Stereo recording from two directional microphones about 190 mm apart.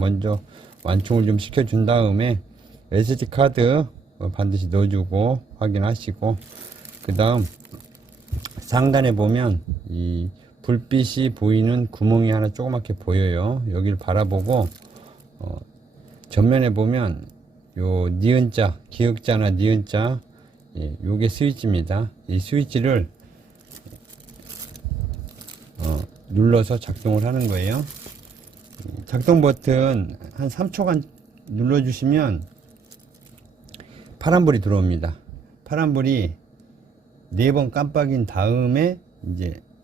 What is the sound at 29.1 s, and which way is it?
Speech, 40° right (ahead or behind).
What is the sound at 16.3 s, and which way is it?
Speech, 30° right (ahead or behind).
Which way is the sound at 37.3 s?
50° right (ahead or behind).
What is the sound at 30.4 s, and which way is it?
A man's voice, 45° right (ahead or behind).